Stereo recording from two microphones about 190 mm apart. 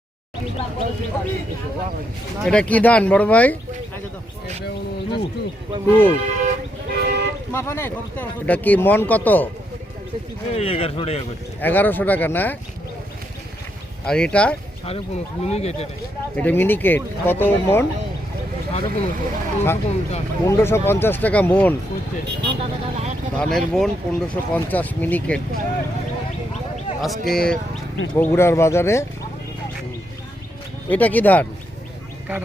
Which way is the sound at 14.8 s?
35° left (ahead or behind).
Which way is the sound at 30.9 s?
10° left (ahead or behind).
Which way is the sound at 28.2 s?
15° left (ahead or behind).